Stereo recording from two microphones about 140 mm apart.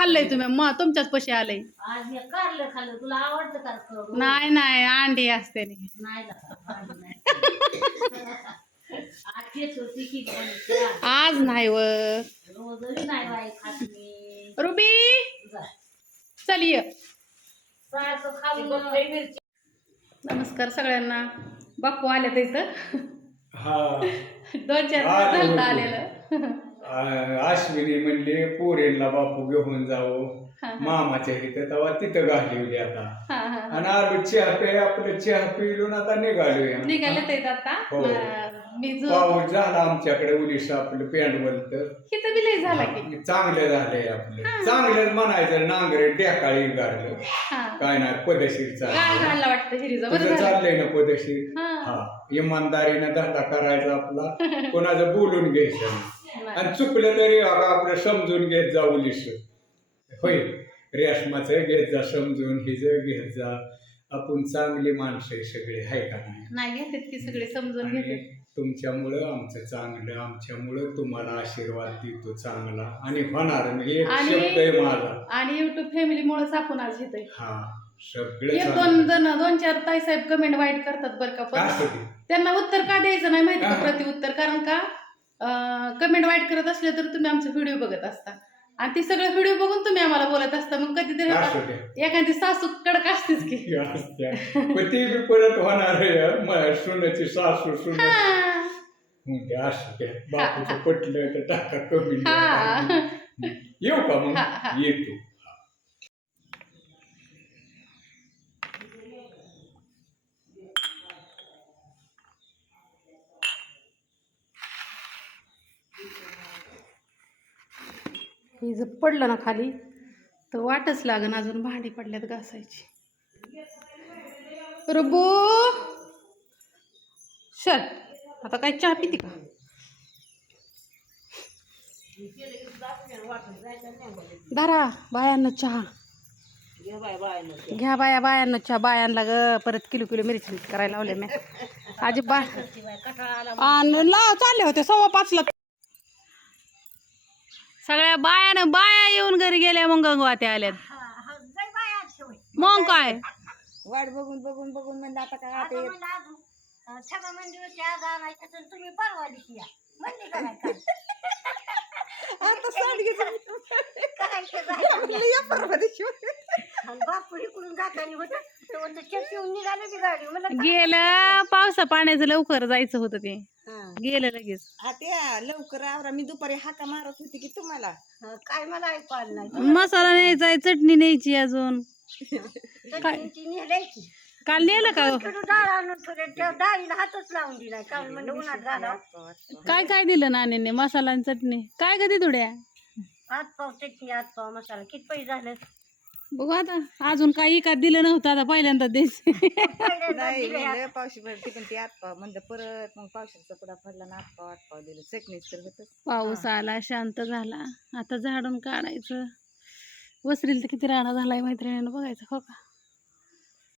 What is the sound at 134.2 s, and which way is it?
Speech, 25° left (ahead or behind).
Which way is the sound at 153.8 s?
50° right (ahead or behind).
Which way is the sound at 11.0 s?
Centre (ahead or behind).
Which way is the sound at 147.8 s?
10° left (ahead or behind).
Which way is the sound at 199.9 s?
15° left (ahead or behind).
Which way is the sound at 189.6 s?
30° left (ahead or behind).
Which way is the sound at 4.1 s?
5° left (ahead or behind).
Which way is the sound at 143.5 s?
30° left (ahead or behind).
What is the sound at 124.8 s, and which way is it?
Speech, 25° left (ahead or behind).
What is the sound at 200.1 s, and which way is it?
A woman's voice, 15° right (ahead or behind).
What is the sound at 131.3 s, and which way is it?
Dog, 20° left (ahead or behind).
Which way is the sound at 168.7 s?
5° right (ahead or behind).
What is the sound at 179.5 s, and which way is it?
Speech, centre (ahead or behind).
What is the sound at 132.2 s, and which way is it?
A woman's voice, 5° left (ahead or behind).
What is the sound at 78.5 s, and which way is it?
A woman's voice, centre (ahead or behind).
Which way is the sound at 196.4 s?
25° left (ahead or behind).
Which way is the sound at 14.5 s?
15° left (ahead or behind).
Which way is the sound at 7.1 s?
15° left (ahead or behind).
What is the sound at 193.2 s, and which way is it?
A woman's voice, 10° left (ahead or behind).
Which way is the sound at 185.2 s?
Centre (ahead or behind).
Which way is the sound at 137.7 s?
20° left (ahead or behind).